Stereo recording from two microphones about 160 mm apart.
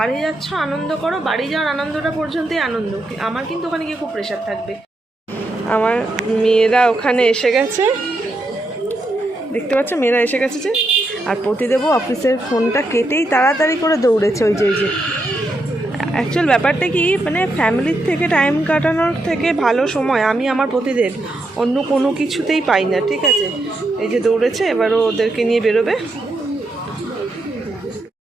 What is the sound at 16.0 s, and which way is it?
Speech, 5° left (ahead or behind).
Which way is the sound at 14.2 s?
20° left (ahead or behind).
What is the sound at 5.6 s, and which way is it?
Speech, 10° left (ahead or behind).